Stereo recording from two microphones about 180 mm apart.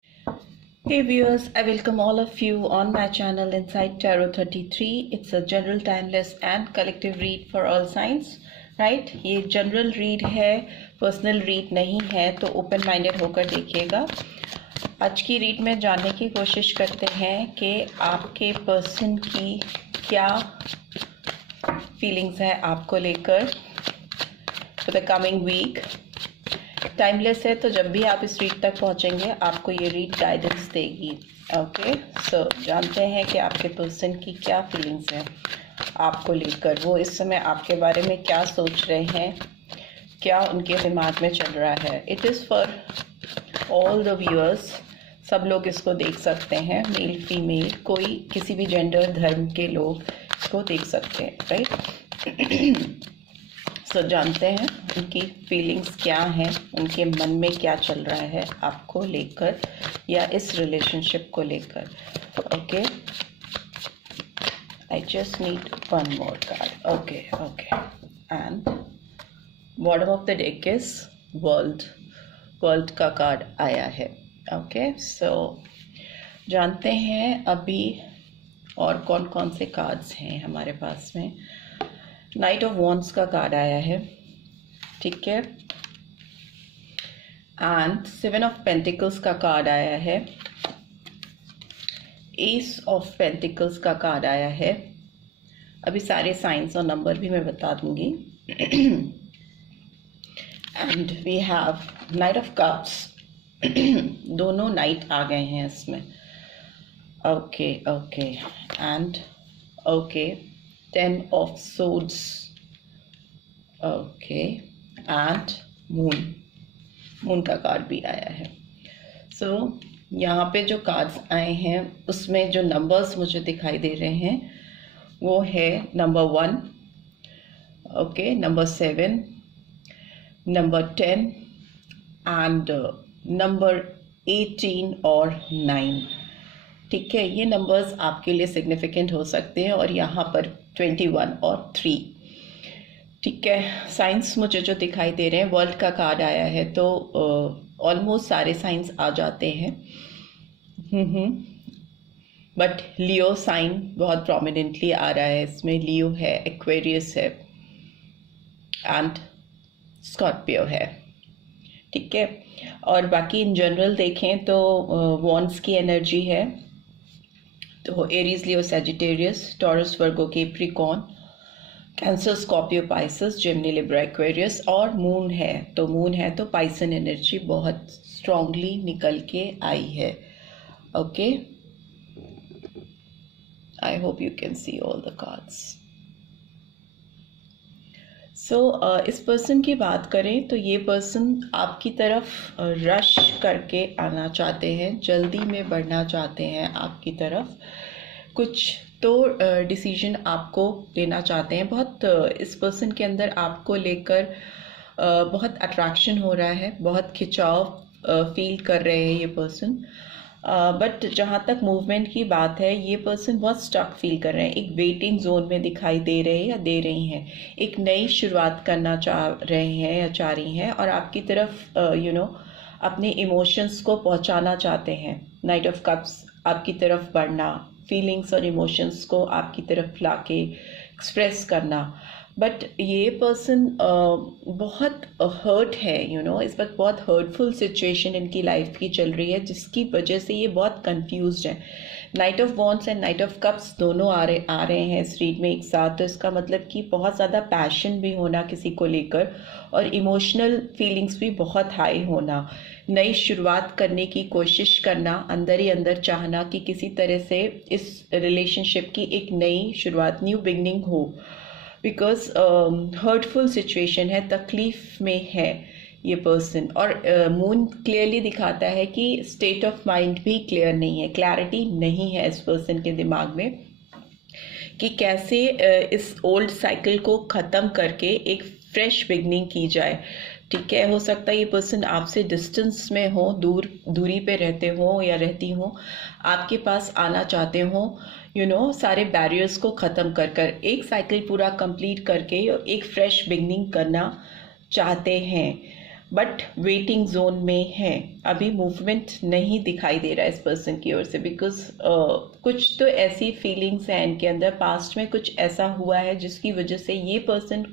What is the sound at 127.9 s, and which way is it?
Speech, 45° right (ahead or behind).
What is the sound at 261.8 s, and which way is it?
Speech, 50° right (ahead or behind).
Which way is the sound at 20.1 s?
50° right (ahead or behind).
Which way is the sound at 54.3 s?
25° right (ahead or behind).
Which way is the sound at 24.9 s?
50° right (ahead or behind).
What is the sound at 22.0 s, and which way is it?
A woman's voice, 50° right (ahead or behind).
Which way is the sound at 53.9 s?
45° right (ahead or behind).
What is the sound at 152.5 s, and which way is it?
A woman's voice, 45° right (ahead or behind).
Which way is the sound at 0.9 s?
50° right (ahead or behind).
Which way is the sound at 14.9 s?
50° right (ahead or behind).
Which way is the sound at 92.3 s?
45° right (ahead or behind).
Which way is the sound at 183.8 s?
50° right (ahead or behind).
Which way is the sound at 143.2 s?
45° right (ahead or behind).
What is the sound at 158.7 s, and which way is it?
A woman's voice, 45° right (ahead or behind).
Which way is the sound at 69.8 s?
50° right (ahead or behind).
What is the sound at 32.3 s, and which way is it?
Speech, 45° right (ahead or behind).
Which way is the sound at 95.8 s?
45° right (ahead or behind).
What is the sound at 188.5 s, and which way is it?
Speech, 45° right (ahead or behind).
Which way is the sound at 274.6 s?
50° right (ahead or behind).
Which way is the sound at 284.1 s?
50° right (ahead or behind).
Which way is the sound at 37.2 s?
45° right (ahead or behind).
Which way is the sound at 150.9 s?
45° right (ahead or behind).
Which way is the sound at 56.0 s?
50° right (ahead or behind).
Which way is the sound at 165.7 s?
45° right (ahead or behind).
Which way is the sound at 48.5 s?
50° right (ahead or behind).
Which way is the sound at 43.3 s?
20° right (ahead or behind).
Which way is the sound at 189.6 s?
50° right (ahead or behind).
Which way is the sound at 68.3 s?
50° right (ahead or behind).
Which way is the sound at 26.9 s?
50° right (ahead or behind).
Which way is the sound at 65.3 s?
25° right (ahead or behind).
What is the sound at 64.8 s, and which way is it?
Speech, 45° right (ahead or behind).